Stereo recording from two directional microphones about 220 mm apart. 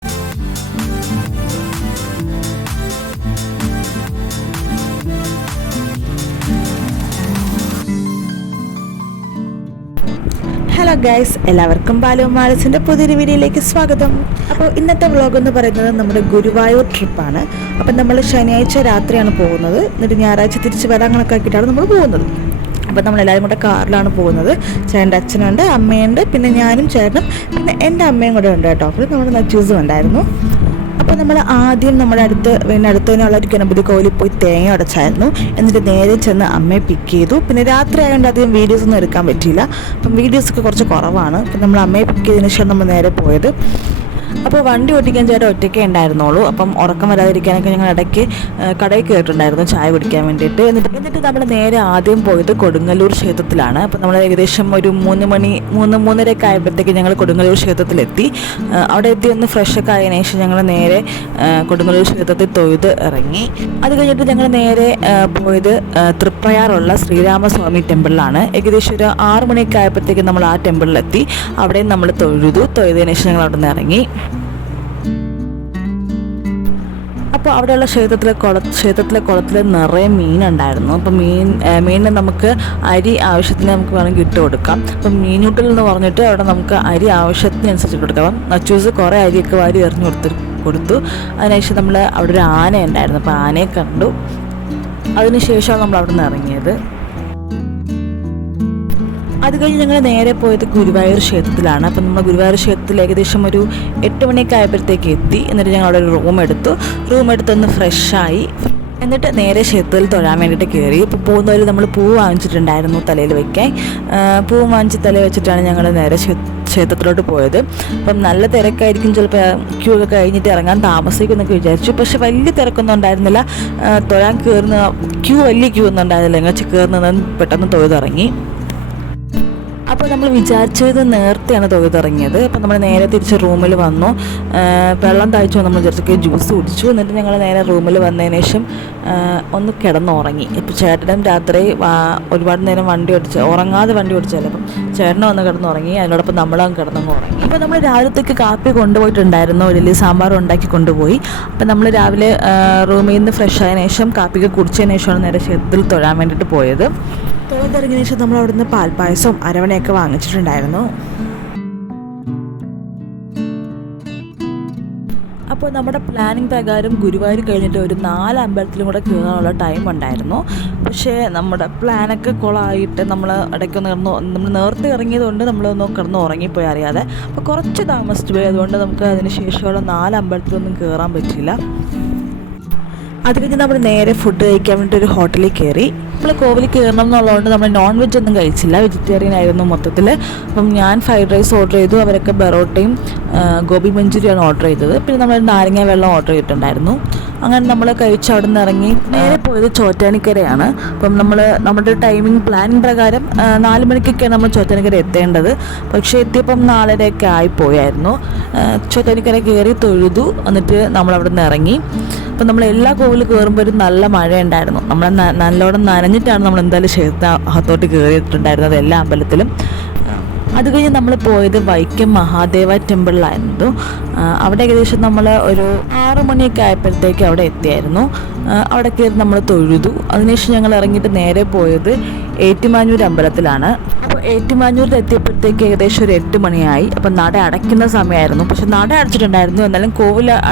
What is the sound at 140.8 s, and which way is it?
Speech, 45° right (ahead or behind).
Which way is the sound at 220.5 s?
50° right (ahead or behind).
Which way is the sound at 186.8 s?
50° right (ahead or behind).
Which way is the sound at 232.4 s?
35° right (ahead or behind).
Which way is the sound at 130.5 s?
50° right (ahead or behind).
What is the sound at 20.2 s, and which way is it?
A woman's voice, 45° right (ahead or behind).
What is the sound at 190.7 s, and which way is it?
Speech, 45° right (ahead or behind).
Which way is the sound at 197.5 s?
45° right (ahead or behind).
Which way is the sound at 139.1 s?
40° right (ahead or behind).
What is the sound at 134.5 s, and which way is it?
Speech, 50° right (ahead or behind).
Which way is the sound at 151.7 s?
45° right (ahead or behind).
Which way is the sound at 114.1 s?
45° right (ahead or behind).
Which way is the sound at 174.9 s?
45° right (ahead or behind).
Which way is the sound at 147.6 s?
50° right (ahead or behind).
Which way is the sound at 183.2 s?
50° right (ahead or behind).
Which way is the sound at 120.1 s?
50° right (ahead or behind).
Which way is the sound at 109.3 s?
50° right (ahead or behind).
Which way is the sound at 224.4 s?
45° right (ahead or behind).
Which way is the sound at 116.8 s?
50° right (ahead or behind).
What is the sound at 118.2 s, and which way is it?
Speech, 50° right (ahead or behind).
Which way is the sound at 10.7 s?
50° right (ahead or behind).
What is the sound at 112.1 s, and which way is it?
Speech, 45° right (ahead or behind).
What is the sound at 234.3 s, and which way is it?
Speech, 50° right (ahead or behind).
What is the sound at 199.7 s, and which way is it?
A man's voice, 50° right (ahead or behind).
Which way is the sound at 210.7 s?
50° right (ahead or behind).